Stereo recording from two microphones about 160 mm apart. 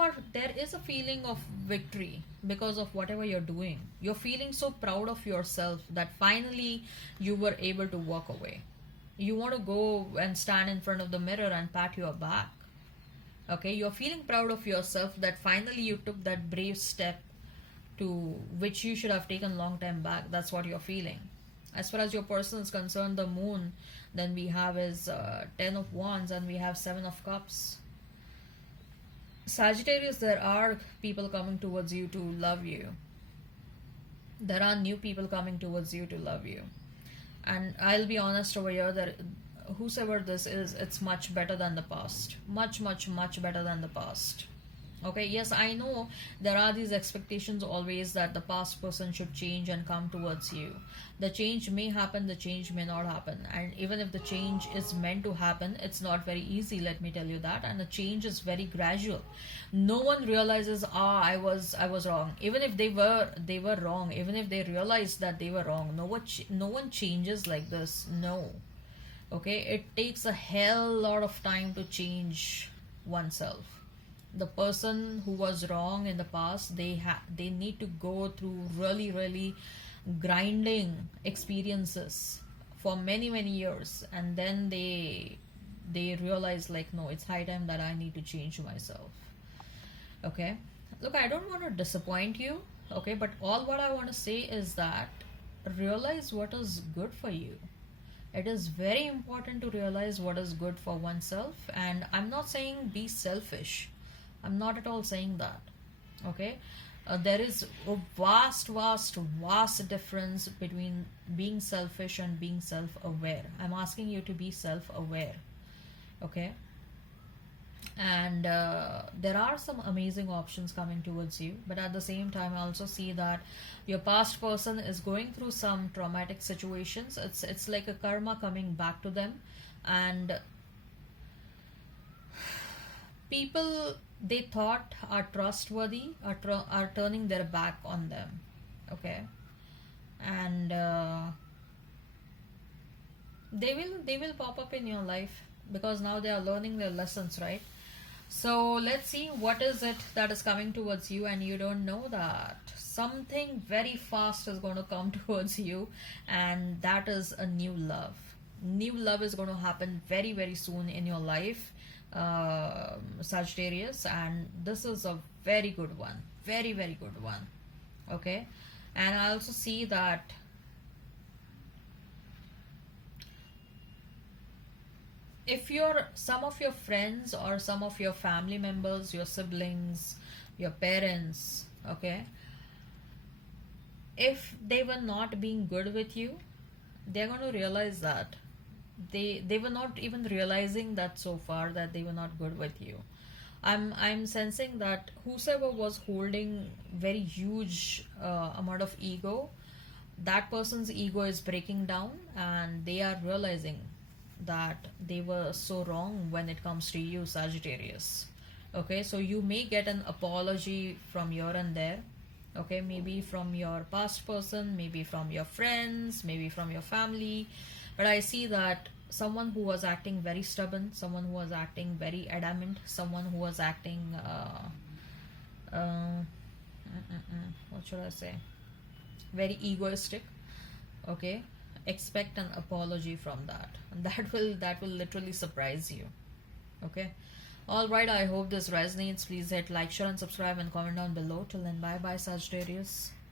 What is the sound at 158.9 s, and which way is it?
Speech, 45° right (ahead or behind).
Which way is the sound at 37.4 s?
50° right (ahead or behind).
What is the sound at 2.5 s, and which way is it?
A woman's voice, 50° right (ahead or behind).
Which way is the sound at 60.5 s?
35° right (ahead or behind).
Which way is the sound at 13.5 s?
50° right (ahead or behind).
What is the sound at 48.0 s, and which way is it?
Speech, 35° right (ahead or behind).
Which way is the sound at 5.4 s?
40° right (ahead or behind).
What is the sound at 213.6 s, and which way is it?
A woman's voice, 45° right (ahead or behind).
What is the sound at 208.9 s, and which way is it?
A woman's voice, 45° right (ahead or behind).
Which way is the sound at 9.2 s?
50° right (ahead or behind).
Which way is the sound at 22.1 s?
40° right (ahead or behind).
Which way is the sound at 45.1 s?
50° right (ahead or behind).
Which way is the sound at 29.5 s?
55° right (ahead or behind).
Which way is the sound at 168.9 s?
55° right (ahead or behind).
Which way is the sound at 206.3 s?
45° right (ahead or behind).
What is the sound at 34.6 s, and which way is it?
A woman's voice, 50° right (ahead or behind).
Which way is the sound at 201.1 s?
40° right (ahead or behind).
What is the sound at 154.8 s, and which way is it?
Speech, 45° right (ahead or behind).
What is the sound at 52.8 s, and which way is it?
Speech, 45° right (ahead or behind).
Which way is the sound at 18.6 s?
45° right (ahead or behind).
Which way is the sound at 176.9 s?
45° right (ahead or behind).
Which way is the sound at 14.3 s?
60° right (ahead or behind).